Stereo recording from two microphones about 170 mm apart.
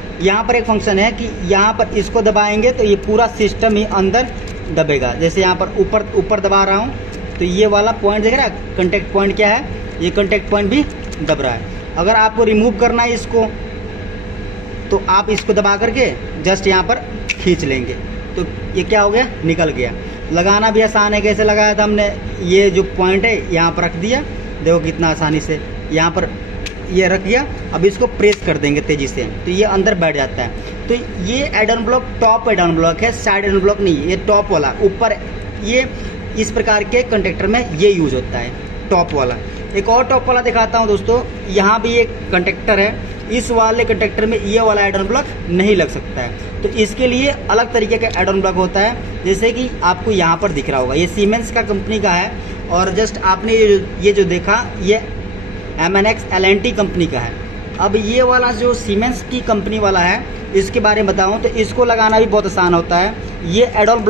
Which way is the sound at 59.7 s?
50° right (ahead or behind).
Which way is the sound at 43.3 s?
45° right (ahead or behind).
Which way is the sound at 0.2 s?
50° right (ahead or behind).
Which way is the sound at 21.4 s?
45° right (ahead or behind).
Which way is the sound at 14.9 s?
50° right (ahead or behind).